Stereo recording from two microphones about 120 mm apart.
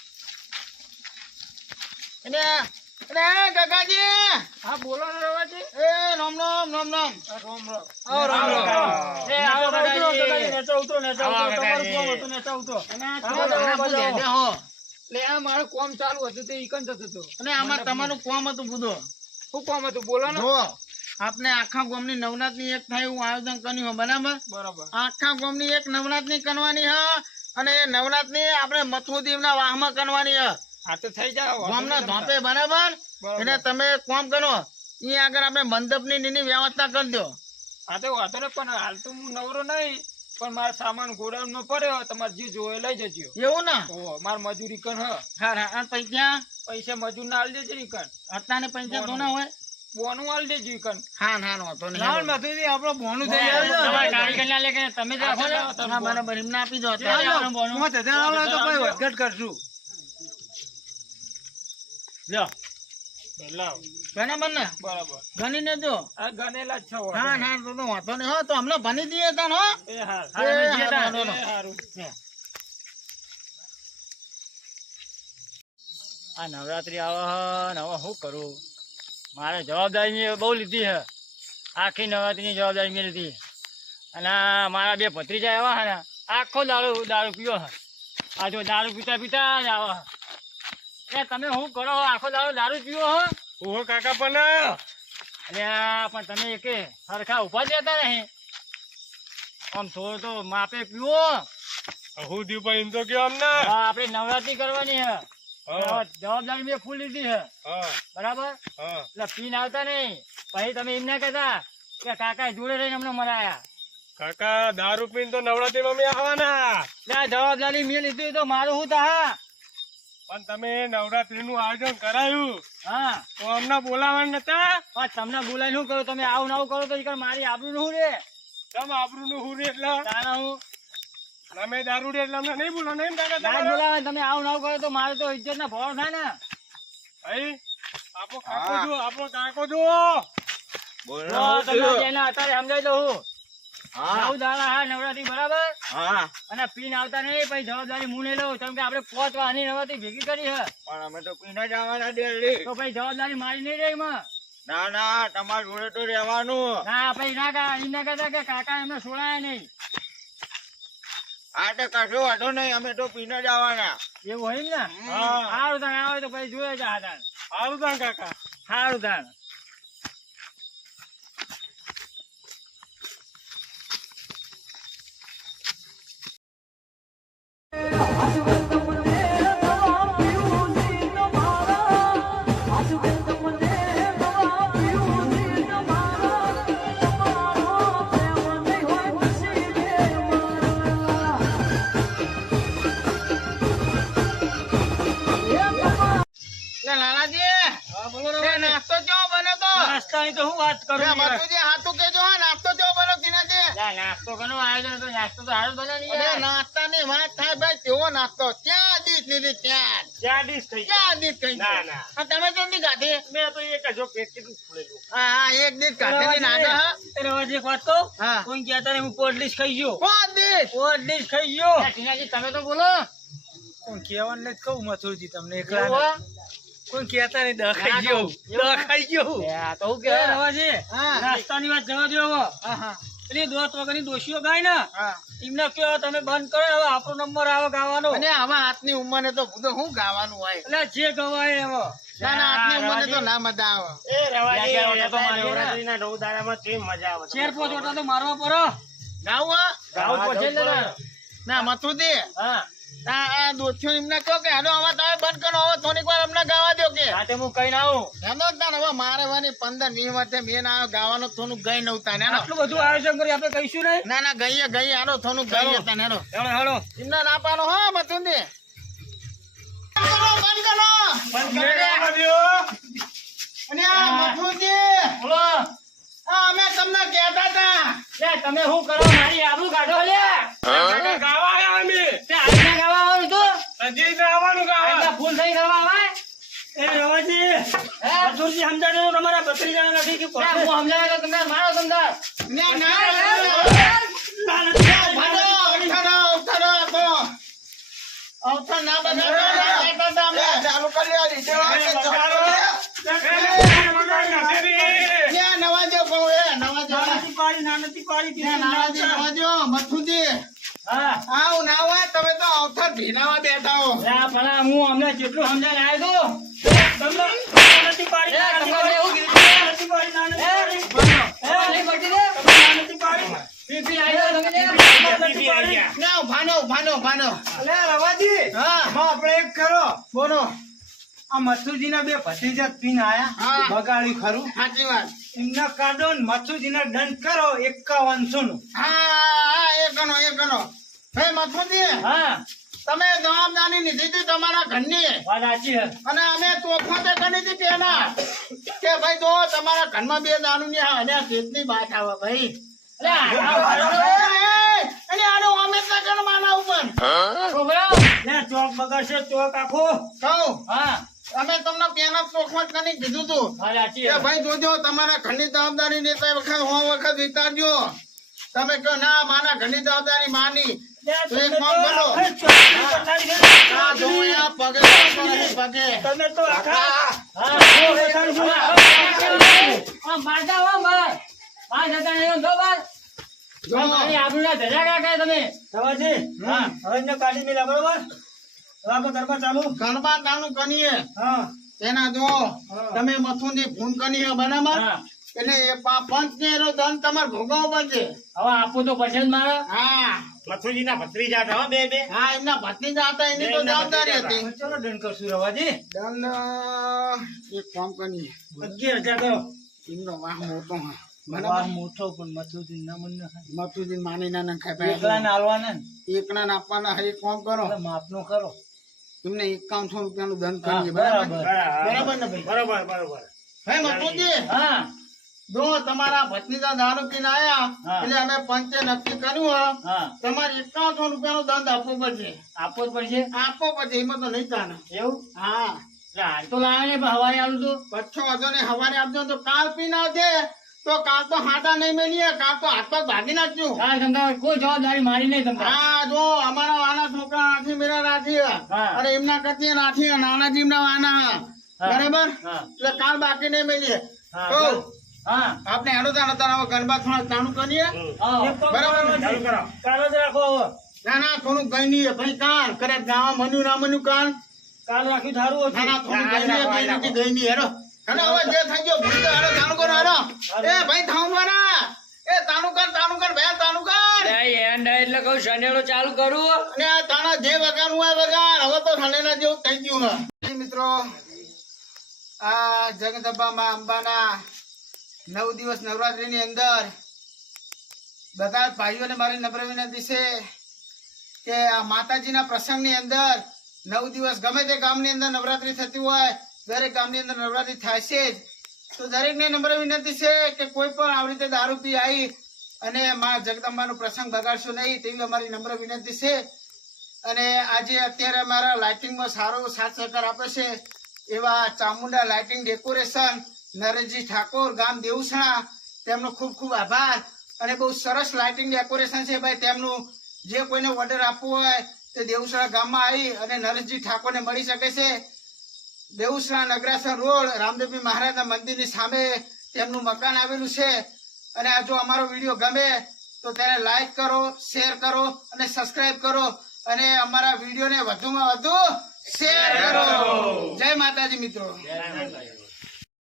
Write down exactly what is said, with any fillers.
એને એને ગગાજી હા બોલો ને રવાજી એ રામ રામ રામ રામ રામ રામ આવો રામ રામ એ આવો ગગાજી નેચો ઉતરો નેચો ઉતરો તમારું કોમ હતું નેચો ઉતરો અને આવો દે હો લે આ મારું કોમ ચાલુ હતું તે ઈકન જતો હતો અને આમાં તમારું કોમ હતું બુધો શું કોમ હતું બોલો ને જો આપને આખા ગામની નવનાથની એક થાય હું આયોજન કર્યું બરાબર બરાબર આખા ગામની એક નવનાથની કરવાની હ અને એ નવનાથની આપણે મથુદેવના વાહમાં કરવાની હ આ તો થઈ જાય ગામના ધોપે બરાબર એને તમે કોમ કરો ઈ આગળ આપણે મંડપની નીની વ્યવસ્થા કરી દો આ તો વાતો ને પણ હાલ તો હું નવરો નહીં પણ મારો સામાન ગોડાઉનમાં પડ્યો તમારે જે જોવે લઈ જજો એવું ને ઓ માર મજૂરી કન હ હા હા પૈસા પૈસા મજૂર ના આલ દેજો ઈ કન અત્યારે પૈસા તો ના હોય બોનું આલ દેજો ઈ કન હા હા નો તો નહીં ના મથુજી આપણો બોનું થઈ જાય તમારે કારીગર ના લે કે તમે જ રાખો ને હા બરાબર એમને આપી દો અત્યારે બોનું મત તે આવલા તો કોઈ વધઘટ કરશું લ્યો લાવ બરાબર ને બરાબર ગણી ને જો આ ગણેલા જ છો હા હા તો તો વાતો ને હો તો હમણે ભણી દીએ તન હો એ હા હારું આ નવરાત્રી આવે ને હવે શું કરું મારે જવાબદારી બહુ લીધી છે આખી નવરાત્રીની જવાબદારી મેં લીધી અને મારા બે ભત્રીજા એવા હે ને આખો દારૂ દારૂ પીવો હે આ જો દારૂ પીતા પીતા જ આવે એ તમે શું કરો આખો દારૂ દારૂ પીવો હો ઓહો કાકા પણ અરે પણ તમે એકે સરખા ઉભા દેતા નહીં આમ થોડો તો માપે પીવો હું દીવ પણ એમ તો કે અમને આપણે નવરાત્રી કરવાની હે જવાબદારી મેં ફૂલ લીધી છે બરાબર એટલે પીને આવતા નહીં પછી તમે એમ ના કહેતા કે કાકા જોડે રહીને અમને મરાયા કાકા દારૂ પીને તો નવરાત્રીમાં મેં આવવાના જવાબદારી મેં લીધી તો મારું શું તા પણ તમે નવરાત્રી નું આયોજન કરાયું હા તો અમને બોલાવવા નતા તમને બોલાવી શું કરો તમે આવું નાવું કરો તો મારી આબરૂ નું રે તમે આબરૂ નું હું રે એટલે હું અમે દારૂ રે એટલે અમને નહીં બોલો નહીં બોલાવે તમે આવું નાવું કરો તો મારે તો ઇજ્જત ના ભાવ થાય ને ભાઈ આપો કાકો જો આપો કાકો જો અત્યારે સમજાઈ દઉં હા દાડા હા નવરાત્રી બરાબર હા અને પીને આવતા નહીં પછી જવાબદારી હું નહીં લઉં કેમ કે આપડે પોચ વાની નવરાત્રી ભેગી કરી છે પણ અમે તો પીને જ આવવાના ડેલી તો પછી જવાબદારી મારી નહીં રહી માં ના ના તમારા જોડે તો રહેવાનું ના પછી ના કા એમ ના કહેતા કે કાકા એમને છોડાયા નહીં આ તો કશો વાંધો નહીં અમે તો પીને જ આવવાના એવું હોય ને સારું તાણ આવે તો પછી જોયે જ આ તાણ સારું તાણ કાકા સારું તાણ નાસ્તા ની વાત થાય ભાઈ કેવો નાસ્તો ક્યાં ડીશ લીધી ત્યાં ક્યાં ડીશ થઈ ક્યાં ડીશ થઈ તમે તો નથી ગાધી મેં તો એક જો પેટ કેટલું ફૂલેલું હા એક ડીશ ગાધી નાગા હા એને એક વાત કહું કોઈ કહેતા નહીં હું પોટ ડીશ ખાઈ ગયો પોટ ડીશ પોટ ડીશ ખાઈ ગયો ટીનાજી તમે તો બોલો કોઈ કહેવાનું નથી કહું મથુરજી તમને એકલા કોઈ કહેતા નહીં દહ ખાઈ ગયો દહ ખાઈ ગયો તો હું કે રવાજી નાસ્તાની વાત જવા દો હા હા પેલી દોસ્ત વગરની દોશીઓ ગાય ને એમને કયો તમે બંધ કરો હવે આપણો નંબર આવે ગાવાનો અને હવે હાથની ઉંમર ને તો શું ગાવાનું હોય એટલે જે ગવાય એવો ના ના હાથની ઉંમર ને તો ના મજા આવે એ રવાજી તો નવરાત્રી ના નવ દાડામાં કેમ મજા આવે શેર પોચ ઓટા તો મારવા પડો ગાવ ગાવ પછી ના મથુદી હા આ દોસ્તીઓ એમને કહો કે હાલો હવે તમે બંધ કરો હવે થોડીક વાર અમને ગાવા દો કે હા તે હું કઈ ના આવું એનો તાન હવે મારે વાની પંદર વીસ વર્ષે મેં ના ગાવાનો થોડું ગઈ નવતા ને આટલું બધું આયોજન કરી આપણે કહીશું ને ના ના ગઈએ ગઈએ હાલો થોડું ગઈએ તાન હેડો હેડો હેડો એમને ના પાડો હો મથુંદી બંધ કરો બંધ કરો અને આ મથુંદી બોલો અમે તમને કહેતા હતા લે તમે શું કરો મારી આબરૂ કાઢો લે ગાવા આવ્યા અમે તે આજના ગાવા આવવાનું તો હજી આવવાનું ગાવા ફૂલ થઈ કરવા આવે એ રોજી હે બચુરજી સમજાડો તમારા બત્રીજા નથી કે હું સમજાય તમે મારો સમજાર ના ના ના ના ભાડો ઉઠાડો ઉઠાડો તો આવતા ના બનાવો ચાલુ કરી આ રીતે ચાલો નવાજો કહો એ નવાજો પાડી નાનતી પાડી નવાજો નવાજો મથુજી હા આવ નાવા તમે તો અવથર ભીનાવા બેઠા હો આ ભલા હું અમને જેટલું સમજાય આવ્યો તો તમને નાનતી પાડી તમને એવું કીધું નાનતી પાડી નાનતી પાડી એ બટી દે નાનતી પાડી પીપી આવ્યો તમે પીપી આવ્યા ના ભાનો ભાનો ભાનો અલે રવાજી હા આપણે એક કરો બોલો આ મથુજીના બે ભતીજા પીન આયા બગાડી ખરું સાચી વાત એમના કાઢો ને મથુજીના દંડ કરો એકાવનસો નું હા એકનો એકનો હે મથુજી હા તમે જવાબદારી લીધી હતી તમારા ઘરની વાત સાચી અને અમે તોફાતે કરી હતી પેલા કે ભાઈ તો તમારા ઘરમાં બે દારૂ ની અને કેટલી વાત આવે ભાઈ અને આનો અમે તો કરવાના ઉપર ચોક બગાડશે ચોક આખો કહું હા અમે તમને પેલા ચોખવટ કરી કીધું તું કે ભાઈ જોજો તમારા ઘરની જવાબદારી લેતા વખત હો વખત વિચારજો તમે કહો ના મારા ઘરની જવાબદારી માની તો એક કામ કરો આ જોયા પગે પગે તમે તો આખા હા આ મારતા હો માર આ જતા ને દો બાર જો મારી આબરૂના ધજા કાકા તમે સવાજી હા હવે ને કાઢી મેલા બરોબર રાખો દરબાર ચાલુ ગરબા ચાલુ કરીએ હા તેના જો તમે મથુની ફોન કરીએ બનામાં એટલે એ પાંચ ને રો દન તમાર ભોગવવો પડશે હવે આપો તો પસંદ મારે હા મથુજીના ભત્રીજા હતા બે બે હા એમના ભત્રીજા હતા એની તો જવાબદારી હતી ચલો દંડ કરશું રવાજી દંડ એક કામ કરીએ અગિયાર હજાર કરો એમનો વાહ મોટો હા વાહ મોટો પણ મથુજી ના મન મથુજી માની ના ના ખાય એકલા ના આલવાના એકના ના આપવાના એક કામ કરો માપનો કરો તમને એકાવનસો રૂપિયા નું દંડ કરીએ બરાબર બરાબર ને ભાઈ બરાબર બરાબર હે મથુજી હા જો તમારા ભત્રીજા દારૂ પીને આયા એટલે અમે પંચે નક્કી કર્યું તમારે એકાવનસો રૂપિયા નું દંડ આપવો પડશે આપવો જ પડશે આપવો પડશે એમાં તો નહીં ચાલે એવું હા હાલ તો લાવે ને હવારે આવું તો પચ્છો વાંધો ને હવારે આપજો તો કાલ પીને આવજે તો કાલ તો હાટા નહીં મેલીએ કાલ તો હાથ પગ ભાગી નાખજો હા ધંધા કોઈ જવાબદારી મારી નહીં ધંધા હા જો અમારા વાના છોકરા આઠી મેરા રાખી અને એમના કરતી રાખી નાનાજી એમના વાના બરાબર એટલે કાલ બાકી નહીં મેલીએ હા આપણે હેડો તાણ તાણ ગરબા થોડા ચાલુ કરીએ બરાબર ચાલુ કરો કાલ જ રાખો ના ના થોડું ગઈ નહીં ભાઈ કાલ કરે ગાવા મન્યુ ના મન્યુ કાલ કાલ રાખ્યું થારું હતું ના થોડું ગઈ નહીં ગઈ નહીં હેડો અને હવે જે થઈ ગયો ભૂલ તો હેડો ચાલુ કરો હેડો એ ભાઈ થાઉવાના એ તાણુ કર તાણુ કર ભાઈ તાણુ કર એ એન્ડ એટલે કહું શનેડો ચાલુ કરું અને આ તાણા જે વગાડવું હોય વગાડ હવે તો શનેડા જેવું થઈ ગયું હે મિત્રો આ જગદંબા અંબાના નવ દિવસ નવરાત્રી ની અંદર બધા ભાઈઓને મારી નમ્ર વિનંતી છે કે આ માતાજીના પ્રસંગ ની અંદર નવ દિવસ ગમે તે ગામની અંદર નવરાત્રી થતી હોય દરેક ગામની અંદર નવરાત્રી થાય છે તો દરેક ને નમ્ર વિનંતી છે કે કોઈ પણ આવી રીતે દારૂ પી આવી અને માં જગદંબાનો પ્રસંગ બગાડશો નહીં તેવી અમારી નમ્ર વિનંતી છે અને આજે અત્યારે અમારા લાઇટિંગમાં સારો સાથ સહકાર આપે છે એવા ચામુંડા લાઇટિંગ ડેકોરેશન નરેશજી ઠાકોર ગામ દેવસણા તેમનો ખૂબ ખૂબ આભાર અને બહુ સરસ લાઇટિંગ ડેકોરેશન છે ભાઈ તેમનું જે કોઈને ઓર્ડર આપવો હોય તે દેવસણા ગામમાં આવી અને નરેશજી ઠાકોરને મળી શકે છે દેવસણા નગરાસન રોડ રામદેવજી મહારાજના મંદિરની સામે તેમનું મકાન આવેલું છે અને આ જો અમારો વિડીયો ગમે તો તેને લાઈક કરો શેર કરો અને સબસ્ક્રાઇબ કરો અને અમારા વિડીયોને વધુમાં વધુ શેર કરો જય માતાજી મિત્રો.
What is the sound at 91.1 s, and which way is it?
Speech, 10° left (ahead or behind).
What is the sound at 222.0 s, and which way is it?
A man's voice, 25° left (ahead or behind).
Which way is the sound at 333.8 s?
30° right (ahead or behind).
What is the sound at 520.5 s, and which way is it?
A man's voice, 30° right (ahead or behind).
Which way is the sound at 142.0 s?
35° left (ahead or behind).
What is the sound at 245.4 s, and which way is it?
A man's voice, 35° right (ahead or behind).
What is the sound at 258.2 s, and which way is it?
A man's voice, 30° right (ahead or behind).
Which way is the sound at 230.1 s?
25° right (ahead or behind).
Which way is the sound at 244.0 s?
80° right.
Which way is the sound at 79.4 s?
15° right (ahead or behind).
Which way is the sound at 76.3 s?
5° right (ahead or behind).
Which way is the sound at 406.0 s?
20° right (ahead or behind).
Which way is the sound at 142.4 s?
20° left (ahead or behind).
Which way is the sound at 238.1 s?
15° right (ahead or behind).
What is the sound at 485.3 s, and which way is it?
A man's voice, 30° right (ahead or behind).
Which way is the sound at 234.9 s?
15° right (ahead or behind).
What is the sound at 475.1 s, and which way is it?
A man's voice, 90° left.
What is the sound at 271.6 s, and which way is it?
A man's voice, 5° left (ahead or behind).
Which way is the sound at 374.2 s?
45° left (ahead or behind).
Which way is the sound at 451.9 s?
90° left.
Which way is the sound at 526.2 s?
35° right (ahead or behind).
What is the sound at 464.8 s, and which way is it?
A man's voice, 50° right (ahead or behind).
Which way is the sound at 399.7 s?
20° left (ahead or behind).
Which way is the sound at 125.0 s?
15° left (ahead or behind).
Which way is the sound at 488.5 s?
25° right (ahead or behind).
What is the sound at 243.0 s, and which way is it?
A man's voice, 30° right (ahead or behind).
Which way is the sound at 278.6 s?
5° left (ahead or behind).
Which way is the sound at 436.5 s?
20° right (ahead or behind).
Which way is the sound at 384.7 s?
15° left (ahead or behind).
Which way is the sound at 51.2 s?
Centre (ahead or behind).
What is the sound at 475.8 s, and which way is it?
Speech, 60° left (ahead or behind).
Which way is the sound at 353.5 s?
15° left (ahead or behind).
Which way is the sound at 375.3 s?
45° left (ahead or behind).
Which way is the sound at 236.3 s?
5° right (ahead or behind).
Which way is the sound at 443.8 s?
25° right (ahead or behind).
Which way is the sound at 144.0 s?
10° right (ahead or behind).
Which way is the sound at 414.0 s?
10° right (ahead or behind).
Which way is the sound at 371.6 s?
90° left.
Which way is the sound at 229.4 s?
5° left (ahead or behind).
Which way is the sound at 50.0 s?
30° right (ahead or behind).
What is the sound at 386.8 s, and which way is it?
Speech, 40° right (ahead or behind).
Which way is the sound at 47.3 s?
25° right (ahead or behind).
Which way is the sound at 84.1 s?
10° left (ahead or behind).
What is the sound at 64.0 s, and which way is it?
A man's voice, 5° left (ahead or behind).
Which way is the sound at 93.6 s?
20° right (ahead or behind).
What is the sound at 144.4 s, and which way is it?
A man's voice, 5° left (ahead or behind).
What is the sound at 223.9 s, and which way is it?
Speech, 25° right (ahead or behind).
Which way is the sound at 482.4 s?
25° right (ahead or behind).